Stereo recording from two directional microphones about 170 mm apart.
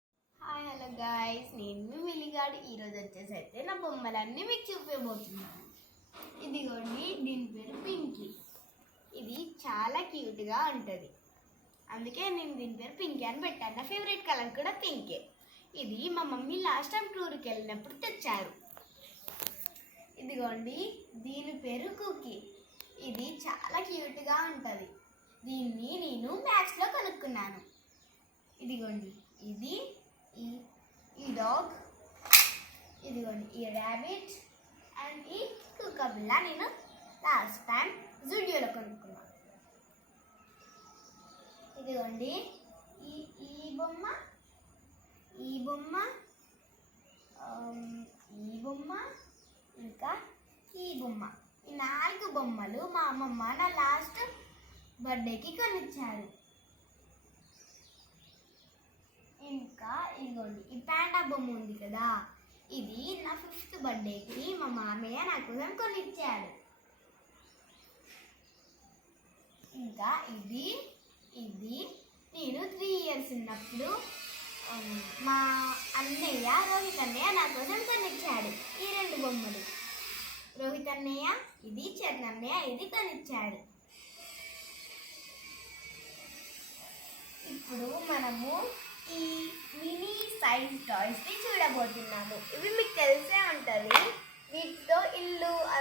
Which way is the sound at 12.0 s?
15° left (ahead or behind).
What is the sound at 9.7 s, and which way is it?
A woman's voice, 20° left (ahead or behind).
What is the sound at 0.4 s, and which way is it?
A child's voice, 10° left (ahead or behind).